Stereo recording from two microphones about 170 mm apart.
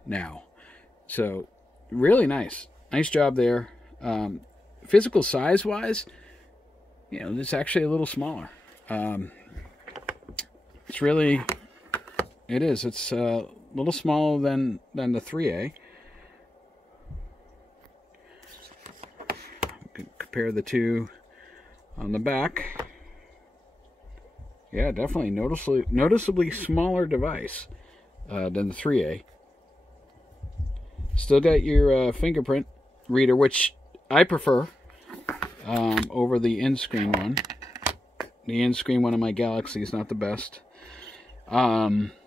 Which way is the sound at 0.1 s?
5° left (ahead or behind).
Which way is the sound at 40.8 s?
5° left (ahead or behind).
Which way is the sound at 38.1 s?
Centre (ahead or behind).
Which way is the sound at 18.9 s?
50° right (ahead or behind).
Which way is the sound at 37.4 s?
20° right (ahead or behind).